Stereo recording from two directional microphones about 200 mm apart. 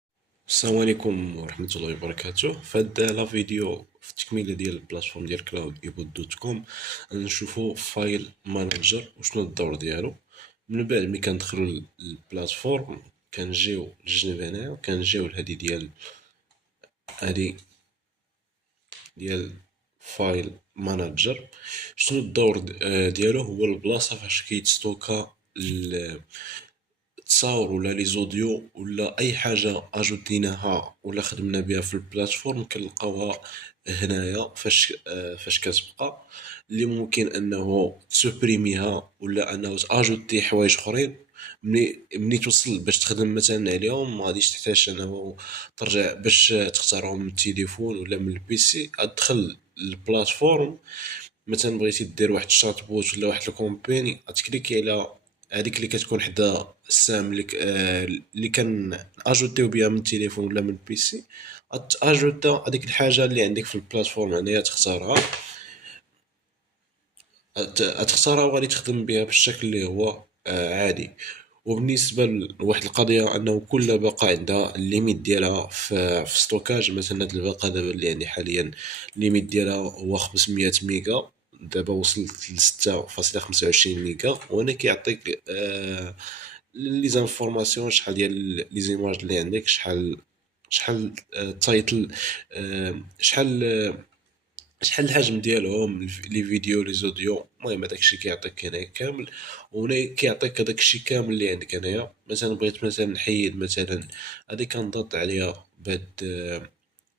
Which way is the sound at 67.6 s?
35° right (ahead or behind).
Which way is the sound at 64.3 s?
45° right (ahead or behind).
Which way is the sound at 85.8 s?
40° right (ahead or behind).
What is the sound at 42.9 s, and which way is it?
Speech, 40° right (ahead or behind).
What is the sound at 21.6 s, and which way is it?
Speech, 40° right (ahead or behind).